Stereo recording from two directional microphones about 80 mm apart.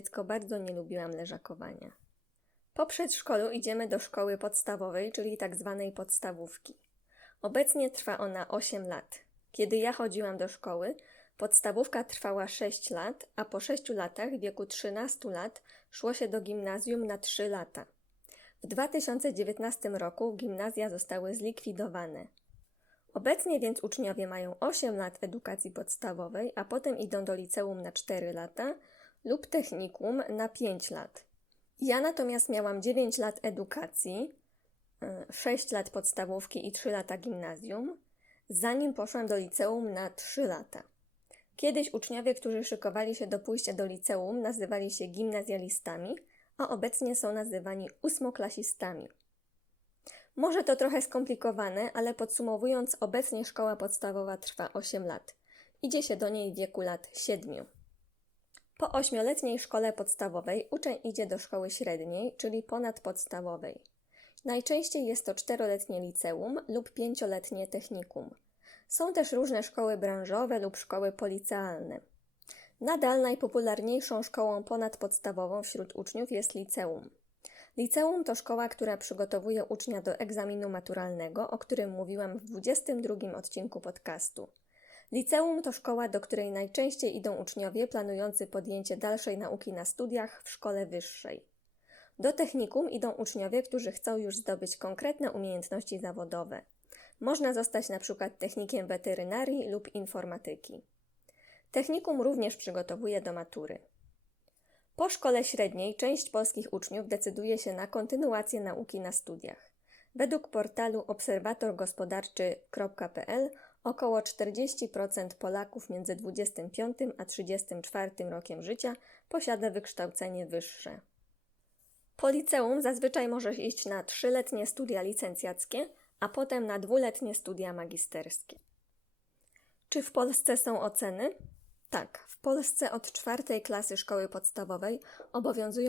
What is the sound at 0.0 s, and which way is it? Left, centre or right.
A woman's voice, left.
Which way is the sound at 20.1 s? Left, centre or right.
Centre.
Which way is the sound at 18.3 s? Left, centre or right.
Left.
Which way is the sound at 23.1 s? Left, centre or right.
Left.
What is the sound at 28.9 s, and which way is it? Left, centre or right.
Speech, left.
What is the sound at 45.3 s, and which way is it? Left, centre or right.
A woman's voice, left.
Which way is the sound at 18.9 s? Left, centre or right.
Left.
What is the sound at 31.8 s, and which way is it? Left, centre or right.
A woman's voice, left.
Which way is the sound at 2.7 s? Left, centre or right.
Centre.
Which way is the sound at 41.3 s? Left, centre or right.
Left.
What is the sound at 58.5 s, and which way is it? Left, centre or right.
Speech, centre.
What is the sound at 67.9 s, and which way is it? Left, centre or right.
A woman's voice, left.